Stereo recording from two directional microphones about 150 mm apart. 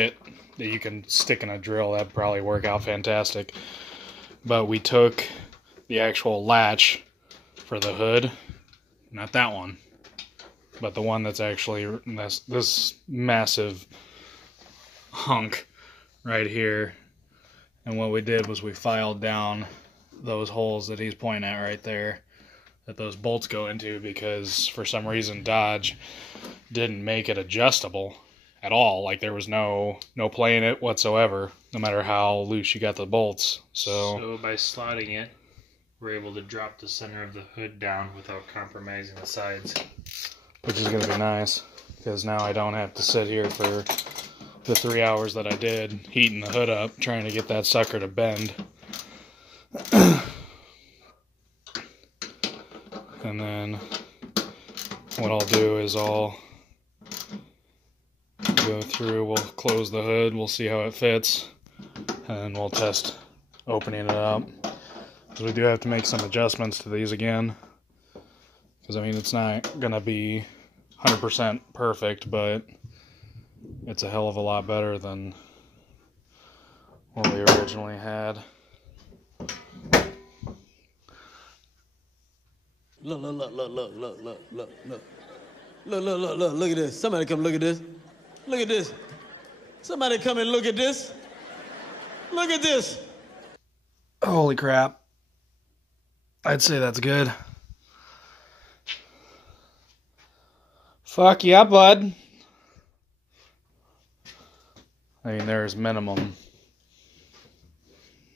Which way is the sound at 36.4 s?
60° right (ahead or behind).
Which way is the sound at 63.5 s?
15° left (ahead or behind).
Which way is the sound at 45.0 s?
5° right (ahead or behind).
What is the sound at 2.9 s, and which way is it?
Speech, 5° right (ahead or behind).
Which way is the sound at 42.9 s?
25° right (ahead or behind).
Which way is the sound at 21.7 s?
10° left (ahead or behind).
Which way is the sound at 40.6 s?
20° right (ahead or behind).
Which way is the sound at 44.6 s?
25° right (ahead or behind).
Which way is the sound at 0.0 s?
10° right (ahead or behind).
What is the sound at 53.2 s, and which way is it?
Speech, 5° left (ahead or behind).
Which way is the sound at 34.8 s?
45° right (ahead or behind).